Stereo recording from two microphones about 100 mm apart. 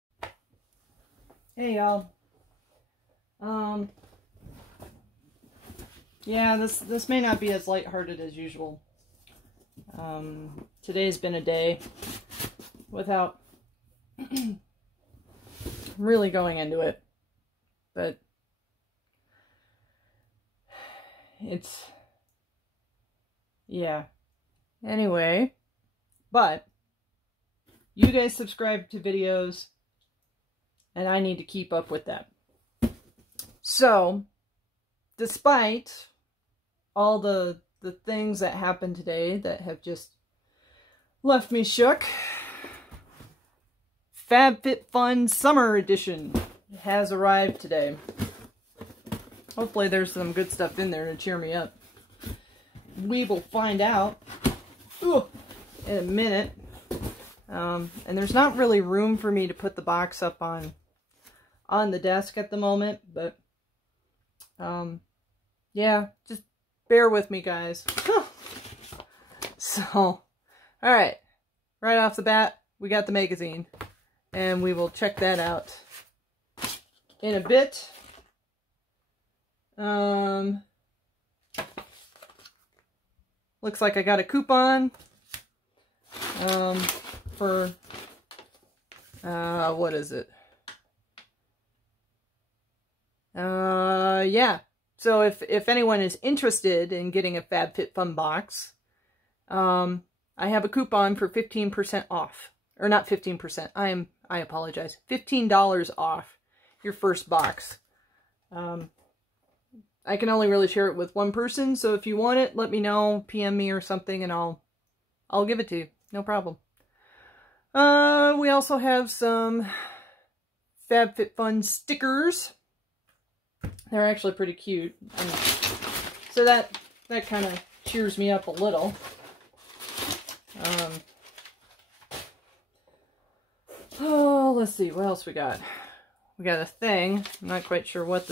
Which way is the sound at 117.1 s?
20° left (ahead or behind).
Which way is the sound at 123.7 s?
45° left (ahead or behind).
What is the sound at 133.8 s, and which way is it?
Speech, 55° left (ahead or behind).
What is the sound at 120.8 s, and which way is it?
Speech, 20° left (ahead or behind).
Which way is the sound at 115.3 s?
20° left (ahead or behind).